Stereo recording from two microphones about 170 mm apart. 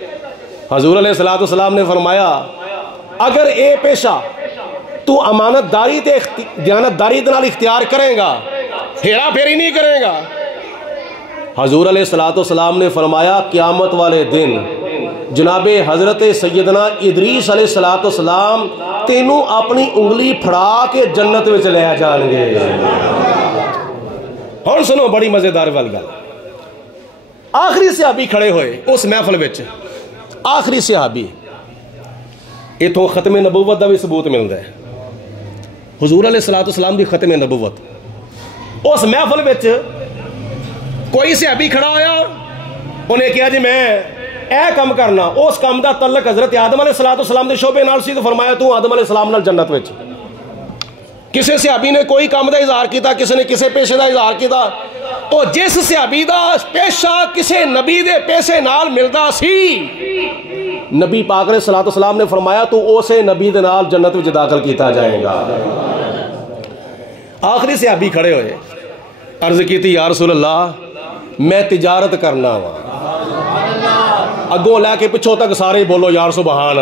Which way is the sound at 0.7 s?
30° left (ahead or behind).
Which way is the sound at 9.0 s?
45° left (ahead or behind).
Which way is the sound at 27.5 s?
15° left (ahead or behind).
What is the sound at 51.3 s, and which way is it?
A man's voice, 45° left (ahead or behind).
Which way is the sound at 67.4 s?
45° left (ahead or behind).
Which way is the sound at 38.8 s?
40° left (ahead or behind).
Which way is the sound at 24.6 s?
45° left (ahead or behind).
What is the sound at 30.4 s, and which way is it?
Speech, 30° left (ahead or behind).